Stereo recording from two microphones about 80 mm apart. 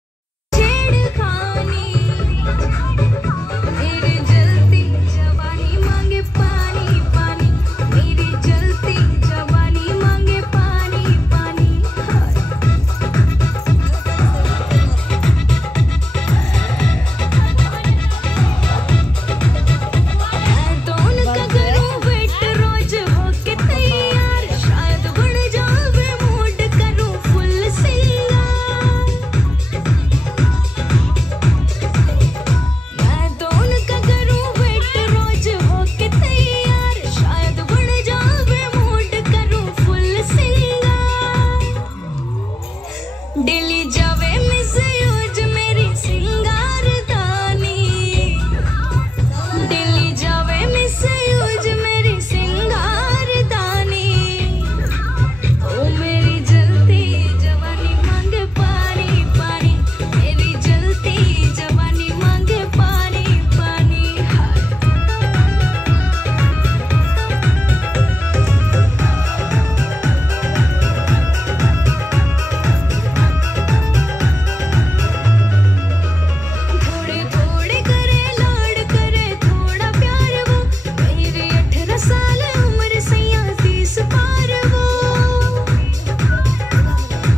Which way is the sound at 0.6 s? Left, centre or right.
Left.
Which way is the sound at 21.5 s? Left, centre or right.
Left.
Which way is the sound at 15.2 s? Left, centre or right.
Centre.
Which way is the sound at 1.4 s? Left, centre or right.
Left.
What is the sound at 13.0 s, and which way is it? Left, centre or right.
Music, left.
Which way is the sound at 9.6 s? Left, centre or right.
Left.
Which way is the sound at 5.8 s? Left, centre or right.
Left.